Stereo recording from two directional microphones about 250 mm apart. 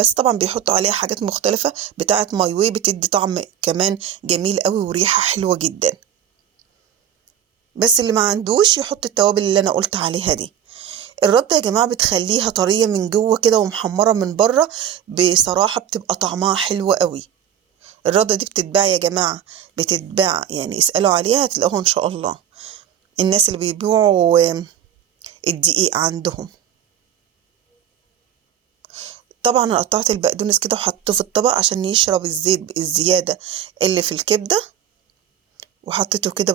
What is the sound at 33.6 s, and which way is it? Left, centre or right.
Speech, centre.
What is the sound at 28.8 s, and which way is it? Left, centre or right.
Speech, centre.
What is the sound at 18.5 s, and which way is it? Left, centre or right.
Speech, centre.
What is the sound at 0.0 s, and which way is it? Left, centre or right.
Speech, centre.